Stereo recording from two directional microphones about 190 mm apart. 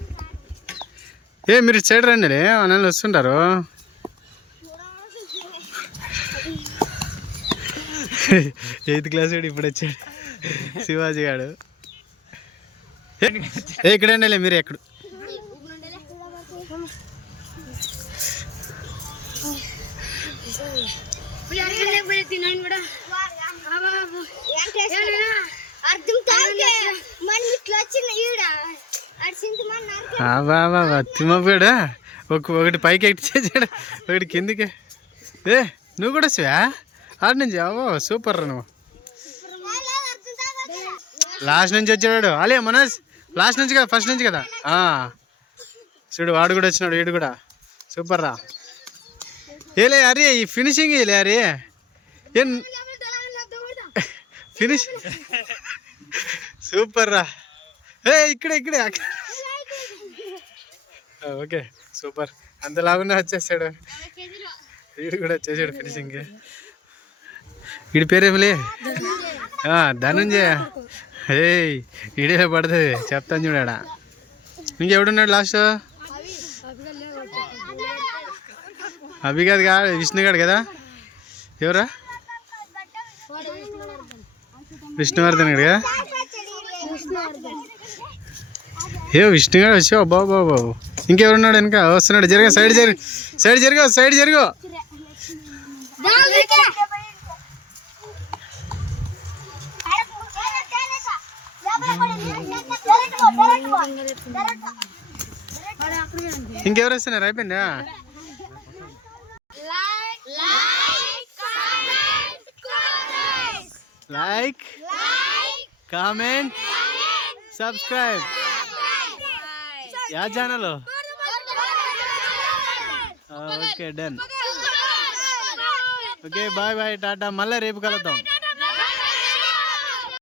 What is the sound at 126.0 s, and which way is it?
Speech, 5° right (ahead or behind).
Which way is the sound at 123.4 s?
20° left (ahead or behind).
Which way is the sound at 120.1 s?
15° left (ahead or behind).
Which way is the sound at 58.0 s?
5° right (ahead or behind).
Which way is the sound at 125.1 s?
5° right (ahead or behind).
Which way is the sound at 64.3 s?
25° left (ahead or behind).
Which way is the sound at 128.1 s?
10° right (ahead or behind).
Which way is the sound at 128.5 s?
20° left (ahead or behind).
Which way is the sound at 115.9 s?
5° left (ahead or behind).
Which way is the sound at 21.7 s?
45° left (ahead or behind).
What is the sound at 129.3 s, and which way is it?
Crowd, 20° left (ahead or behind).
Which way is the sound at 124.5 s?
5° right (ahead or behind).